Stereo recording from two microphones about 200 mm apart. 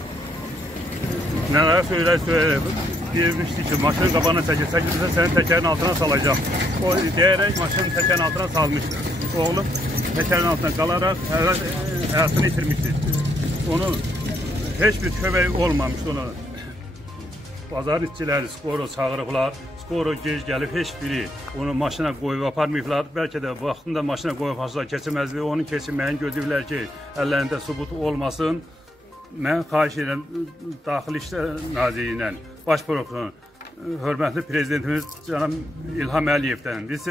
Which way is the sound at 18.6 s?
Centre (ahead or behind).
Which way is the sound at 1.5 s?
20° right (ahead or behind).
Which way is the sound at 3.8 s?
20° right (ahead or behind).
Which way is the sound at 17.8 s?
15° right (ahead or behind).